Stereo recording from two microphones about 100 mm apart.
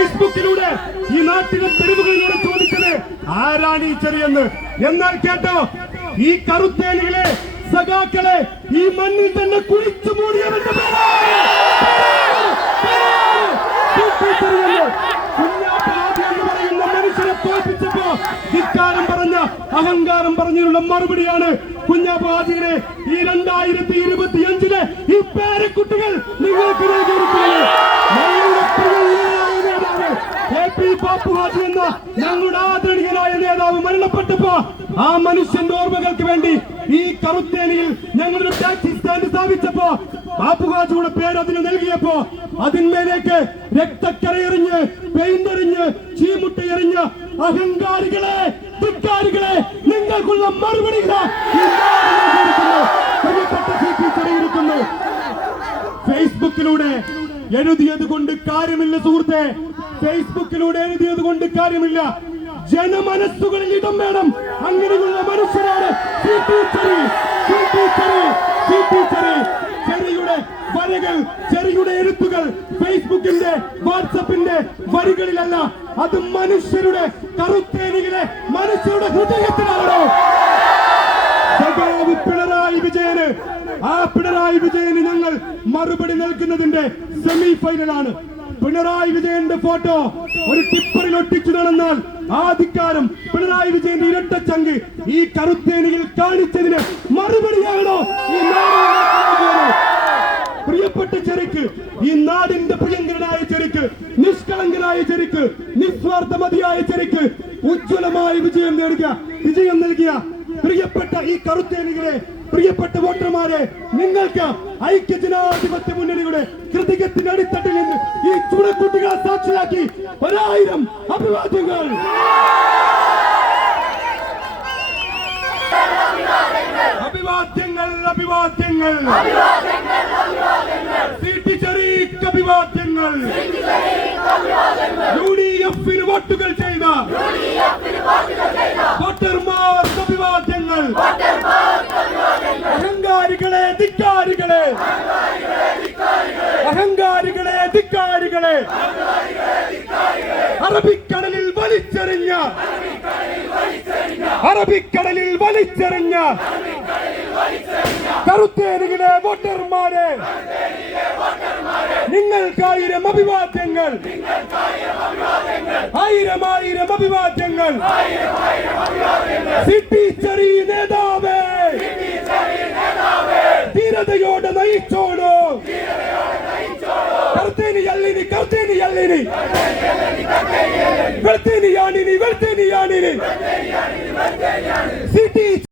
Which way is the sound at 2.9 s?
45° left (ahead or behind).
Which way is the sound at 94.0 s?
50° left (ahead or behind).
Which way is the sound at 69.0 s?
10° left (ahead or behind).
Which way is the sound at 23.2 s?
65° left (ahead or behind).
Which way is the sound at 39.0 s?
55° left (ahead or behind).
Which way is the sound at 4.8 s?
35° left (ahead or behind).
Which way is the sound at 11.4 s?
5° left (ahead or behind).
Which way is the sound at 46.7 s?
60° left (ahead or behind).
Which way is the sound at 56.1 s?
55° left (ahead or behind).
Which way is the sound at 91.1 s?
50° left (ahead or behind).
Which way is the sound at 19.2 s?
60° left (ahead or behind).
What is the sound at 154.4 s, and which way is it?
A man's voice, 5° left (ahead or behind).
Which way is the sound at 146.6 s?
25° left (ahead or behind).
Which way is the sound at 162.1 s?
30° left (ahead or behind).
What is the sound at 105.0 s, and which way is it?
A man's voice, 50° left (ahead or behind).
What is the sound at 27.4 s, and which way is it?
Crowd, centre (ahead or behind).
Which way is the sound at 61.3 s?
55° left (ahead or behind).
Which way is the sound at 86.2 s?
40° left (ahead or behind).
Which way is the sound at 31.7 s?
60° left (ahead or behind).